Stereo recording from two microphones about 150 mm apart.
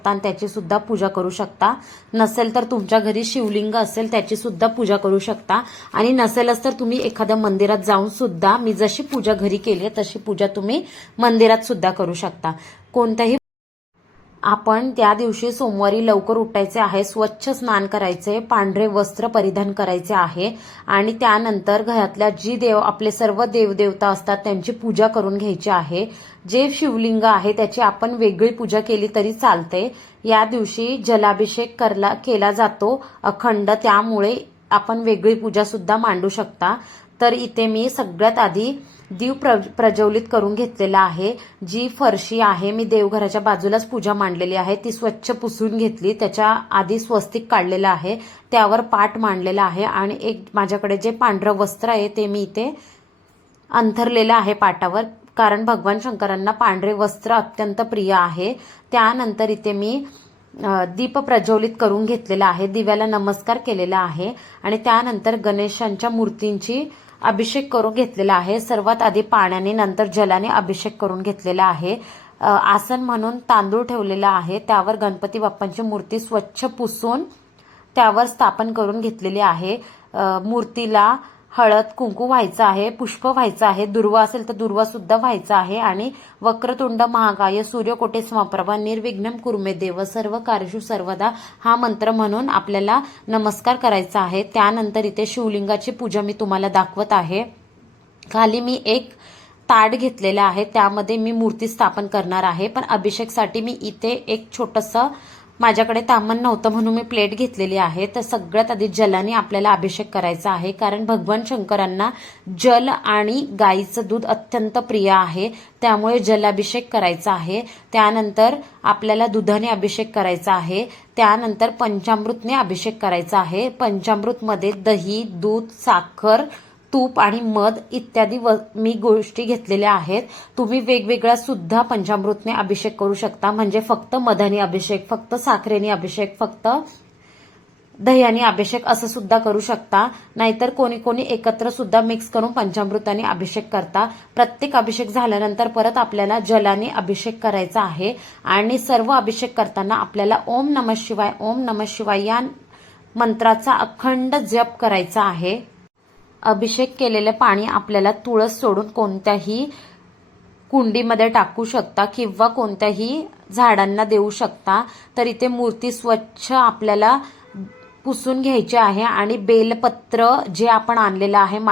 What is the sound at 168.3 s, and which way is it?
A woman's voice, centre (ahead or behind).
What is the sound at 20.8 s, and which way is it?
A woman's voice, 10° right (ahead or behind).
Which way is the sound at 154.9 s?
Centre (ahead or behind).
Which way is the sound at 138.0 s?
15° right (ahead or behind).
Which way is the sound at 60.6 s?
20° right (ahead or behind).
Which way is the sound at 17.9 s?
15° right (ahead or behind).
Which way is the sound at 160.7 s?
5° left (ahead or behind).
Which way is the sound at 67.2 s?
Centre (ahead or behind).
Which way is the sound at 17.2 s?
Centre (ahead or behind).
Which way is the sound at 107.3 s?
Centre (ahead or behind).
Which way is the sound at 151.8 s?
10° right (ahead or behind).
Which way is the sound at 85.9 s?
15° right (ahead or behind).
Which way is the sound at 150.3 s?
15° right (ahead or behind).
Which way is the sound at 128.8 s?
5° right (ahead or behind).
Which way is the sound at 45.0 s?
5° right (ahead or behind).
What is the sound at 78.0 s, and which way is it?
A woman's voice, 10° right (ahead or behind).